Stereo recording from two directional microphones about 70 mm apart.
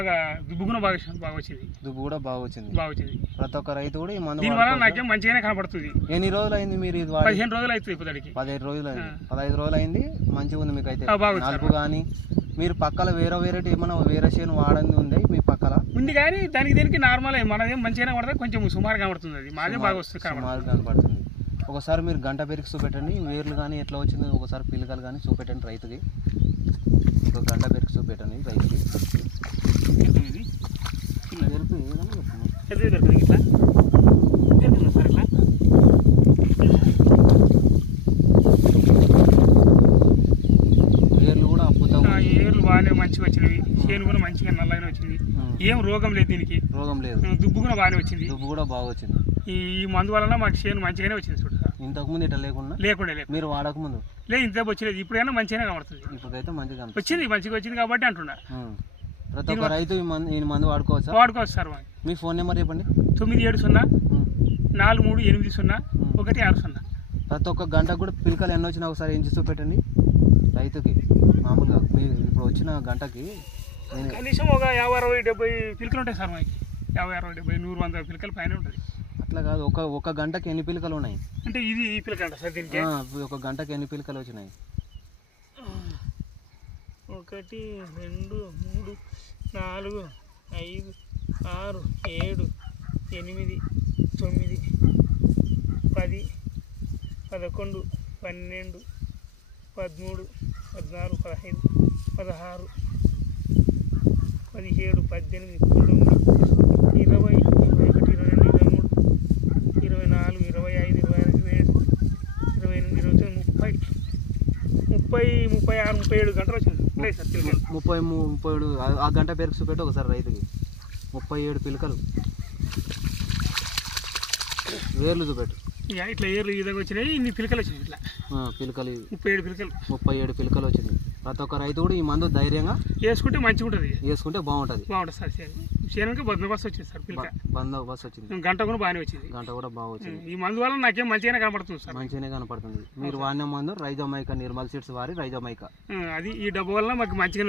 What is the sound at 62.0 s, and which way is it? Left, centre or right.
Speech, right.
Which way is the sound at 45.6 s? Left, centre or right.
Centre.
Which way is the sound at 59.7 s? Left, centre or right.
Right.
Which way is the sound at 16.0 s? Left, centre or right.
Centre.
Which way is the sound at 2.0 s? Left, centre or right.
Right.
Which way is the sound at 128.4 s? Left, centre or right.
Right.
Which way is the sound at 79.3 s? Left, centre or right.
Right.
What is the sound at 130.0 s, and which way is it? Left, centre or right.
Speech, right.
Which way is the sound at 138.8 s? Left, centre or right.
Right.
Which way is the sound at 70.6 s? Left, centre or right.
Right.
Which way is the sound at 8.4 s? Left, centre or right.
Right.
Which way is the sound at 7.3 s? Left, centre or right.
Centre.